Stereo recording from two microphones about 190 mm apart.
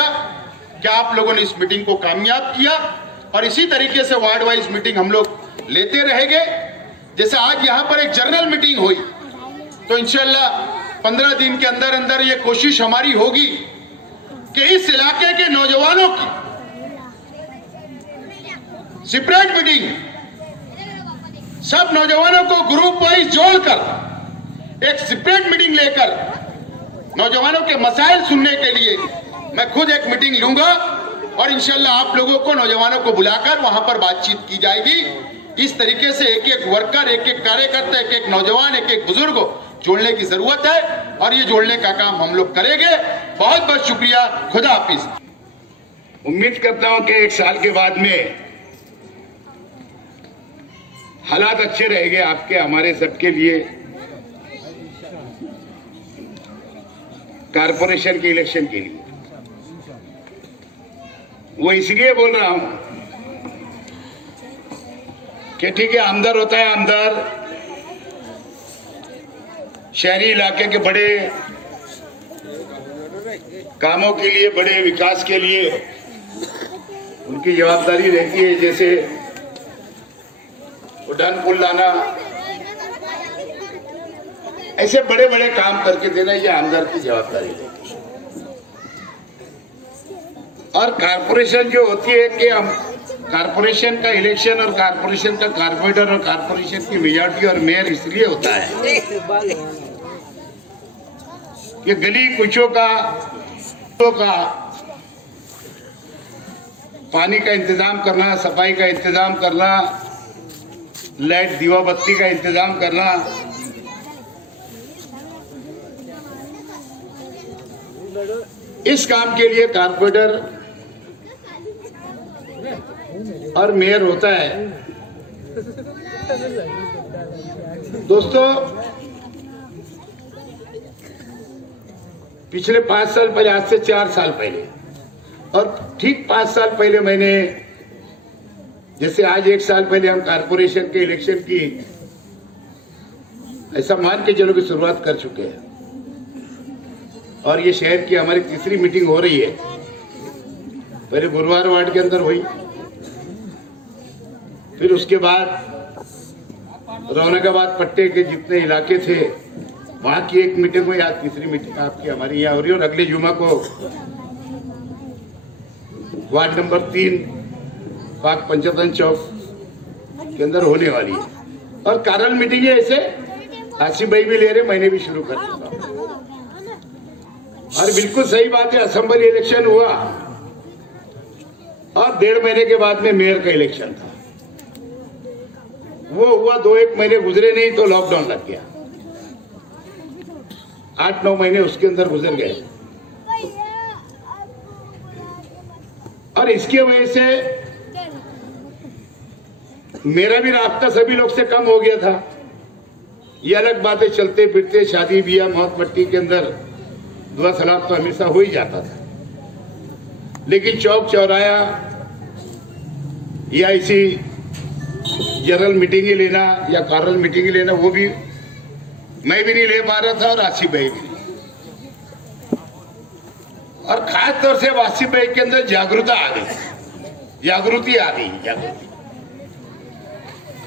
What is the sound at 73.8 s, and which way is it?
A man's voice, 65° right (ahead or behind).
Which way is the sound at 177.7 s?
60° right (ahead or behind).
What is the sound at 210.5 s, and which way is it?
A man's voice, 65° right (ahead or behind).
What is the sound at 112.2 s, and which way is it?
A man's voice, 65° right (ahead or behind).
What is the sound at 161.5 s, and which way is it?
A man's voice, 65° right (ahead or behind).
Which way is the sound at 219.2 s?
65° right (ahead or behind).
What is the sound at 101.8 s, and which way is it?
A man's voice, 65° right (ahead or behind).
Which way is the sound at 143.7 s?
60° right (ahead or behind).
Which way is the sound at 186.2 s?
65° right (ahead or behind).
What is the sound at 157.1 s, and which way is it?
A man's voice, 65° right (ahead or behind).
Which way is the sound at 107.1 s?
60° right (ahead or behind).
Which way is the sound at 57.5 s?
75° right (ahead or behind).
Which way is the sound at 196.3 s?
65° right (ahead or behind).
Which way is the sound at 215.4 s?
60° right (ahead or behind).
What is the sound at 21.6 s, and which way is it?
A man's voice, 55° right (ahead or behind).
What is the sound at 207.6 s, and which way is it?
A man's voice, 60° right (ahead or behind).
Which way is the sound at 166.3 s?
65° right (ahead or behind).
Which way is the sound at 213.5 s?
65° right (ahead or behind).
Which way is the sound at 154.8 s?
65° right (ahead or behind).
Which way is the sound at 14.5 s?
55° right (ahead or behind).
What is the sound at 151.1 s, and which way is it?
A man's voice, 65° right (ahead or behind).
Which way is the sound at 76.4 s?
55° left (ahead or behind).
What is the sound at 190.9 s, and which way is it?
A man's voice, 65° right (ahead or behind).